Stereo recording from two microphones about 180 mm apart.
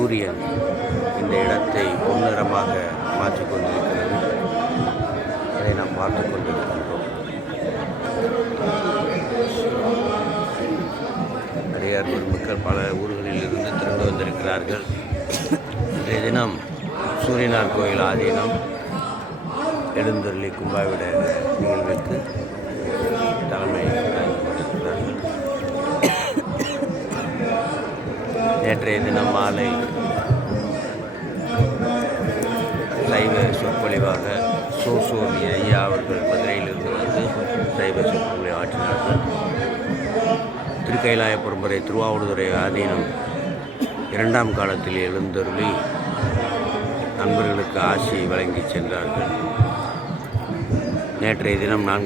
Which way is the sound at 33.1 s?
15° left (ahead or behind).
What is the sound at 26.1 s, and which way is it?
Cough, 40° right (ahead or behind).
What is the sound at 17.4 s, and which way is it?
A man's voice, 5° left (ahead or behind).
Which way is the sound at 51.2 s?
5° left (ahead or behind).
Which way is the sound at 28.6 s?
Centre (ahead or behind).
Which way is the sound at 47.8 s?
5° left (ahead or behind).